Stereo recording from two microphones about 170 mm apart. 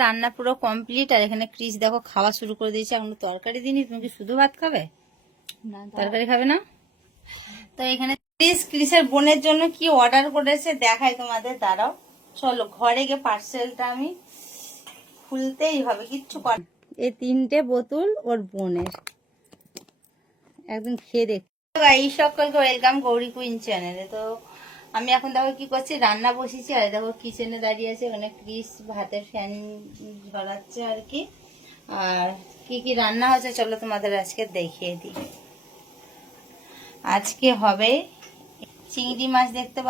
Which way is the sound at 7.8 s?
10° right (ahead or behind).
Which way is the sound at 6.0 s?
45° right (ahead or behind).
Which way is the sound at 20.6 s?
Centre (ahead or behind).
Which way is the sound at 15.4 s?
10° left (ahead or behind).